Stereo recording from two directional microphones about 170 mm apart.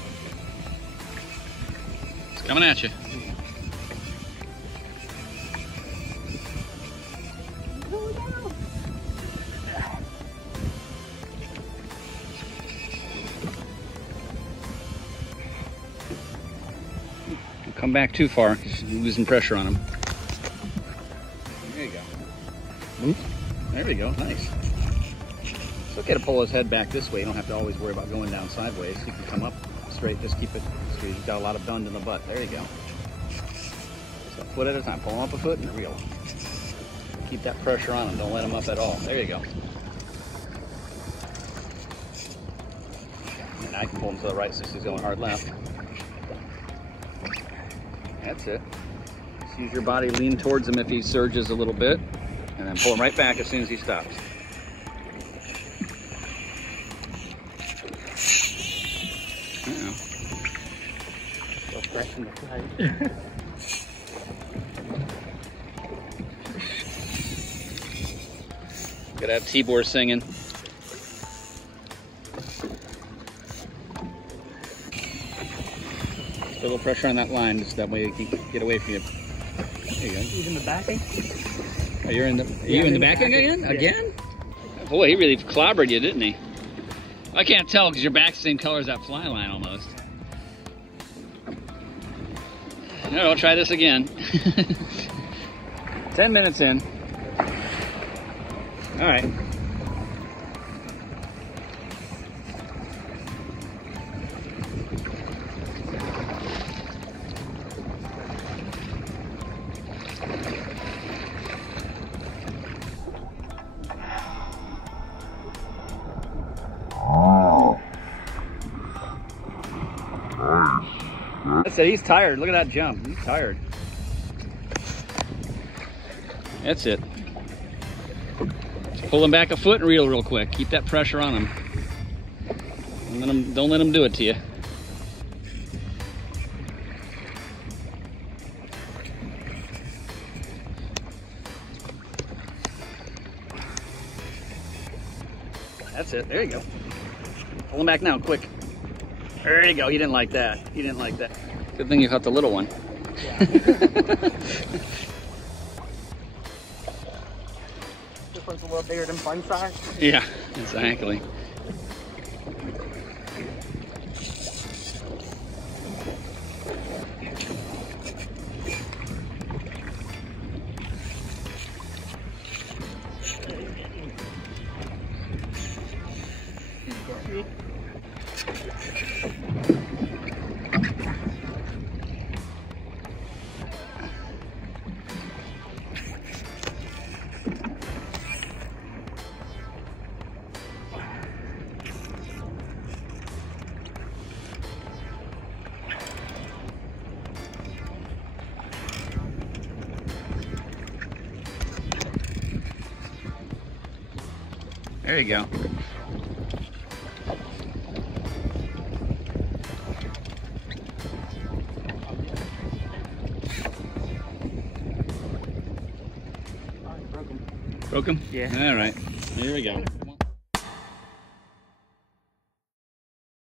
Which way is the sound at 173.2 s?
35° left (ahead or behind).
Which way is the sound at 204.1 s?
Centre (ahead or behind).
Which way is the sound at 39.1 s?
65° left (ahead or behind).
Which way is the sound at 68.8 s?
5° left (ahead or behind).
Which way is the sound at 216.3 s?
Centre (ahead or behind).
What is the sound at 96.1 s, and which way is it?
Speech, 15° left (ahead or behind).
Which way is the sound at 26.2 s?
65° left (ahead or behind).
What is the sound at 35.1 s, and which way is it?
Speech, centre (ahead or behind).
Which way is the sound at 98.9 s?
75° left (ahead or behind).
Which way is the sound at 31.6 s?
20° left (ahead or behind).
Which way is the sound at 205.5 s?
Centre (ahead or behind).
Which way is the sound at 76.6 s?
90° left.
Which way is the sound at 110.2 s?
Centre (ahead or behind).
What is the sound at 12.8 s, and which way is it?
Music, 30° right (ahead or behind).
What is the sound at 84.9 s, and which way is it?
Speech, centre (ahead or behind).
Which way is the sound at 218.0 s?
10° left (ahead or behind).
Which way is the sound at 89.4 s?
5° left (ahead or behind).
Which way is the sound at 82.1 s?
90° left.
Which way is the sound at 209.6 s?
Centre (ahead or behind).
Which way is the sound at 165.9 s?
Centre (ahead or behind).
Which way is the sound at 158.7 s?
15° left (ahead or behind).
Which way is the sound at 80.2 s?
40° left (ahead or behind).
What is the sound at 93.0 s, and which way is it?
Speech, centre (ahead or behind).